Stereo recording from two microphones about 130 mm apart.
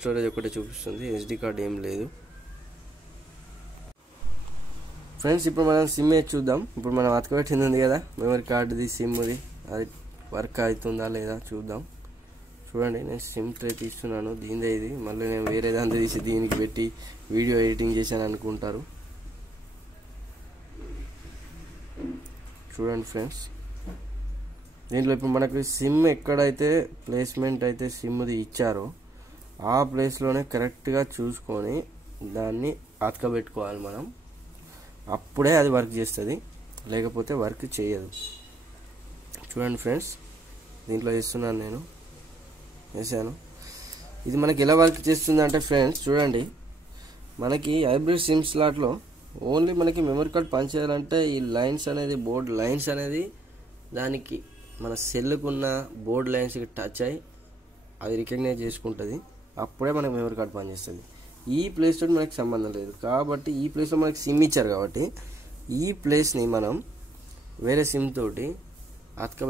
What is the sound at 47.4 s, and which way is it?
Speech, 35° right (ahead or behind).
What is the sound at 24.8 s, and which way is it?
Speech, 25° right (ahead or behind).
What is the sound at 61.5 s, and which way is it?
A man's voice, 35° right (ahead or behind).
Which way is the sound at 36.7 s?
30° right (ahead or behind).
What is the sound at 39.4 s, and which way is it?
Speech, 15° right (ahead or behind).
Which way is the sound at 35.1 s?
25° right (ahead or behind).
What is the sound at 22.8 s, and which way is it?
Speech, 25° right (ahead or behind).